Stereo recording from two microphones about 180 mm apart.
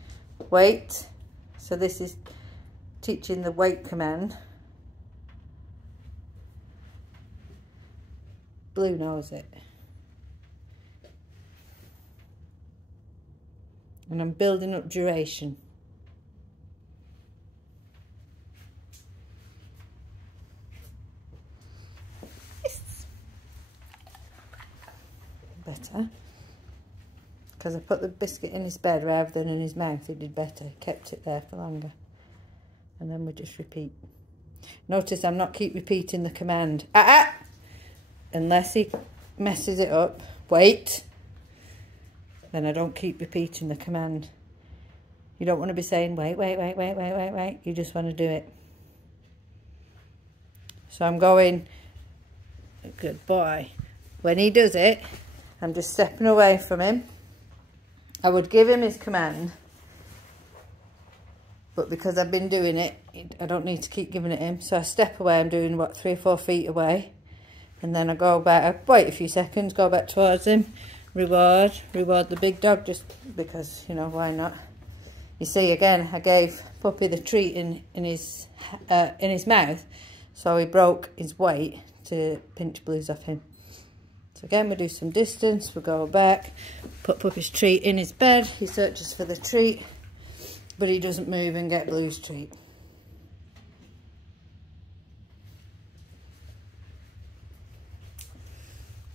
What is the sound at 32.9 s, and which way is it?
A woman's voice, 25° right (ahead or behind).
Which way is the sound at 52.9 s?
40° right (ahead or behind).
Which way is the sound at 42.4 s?
35° right (ahead or behind).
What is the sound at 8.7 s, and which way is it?
Speech, 25° right (ahead or behind).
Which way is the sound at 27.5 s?
20° right (ahead or behind).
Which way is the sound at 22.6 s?
35° right (ahead or behind).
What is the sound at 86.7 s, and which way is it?
A woman's voice, 45° right (ahead or behind).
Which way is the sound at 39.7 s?
25° right (ahead or behind).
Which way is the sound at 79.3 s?
30° right (ahead or behind).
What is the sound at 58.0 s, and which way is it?
A woman's voice, 25° right (ahead or behind).